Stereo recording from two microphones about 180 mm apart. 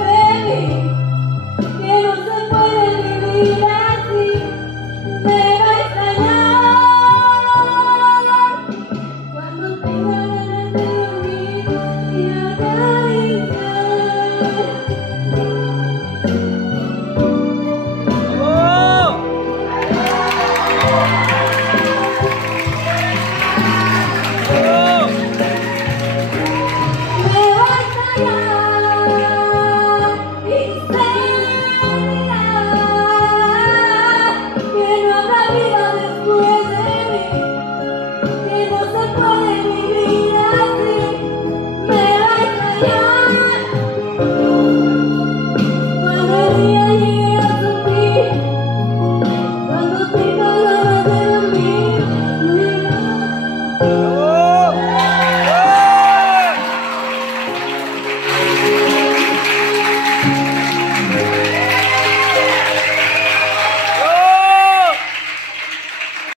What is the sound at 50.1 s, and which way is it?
Music, 20° left (ahead or behind).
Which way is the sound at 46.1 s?
20° left (ahead or behind).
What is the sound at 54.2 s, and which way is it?
Music, 15° right (ahead or behind).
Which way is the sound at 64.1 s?
10° right (ahead or behind).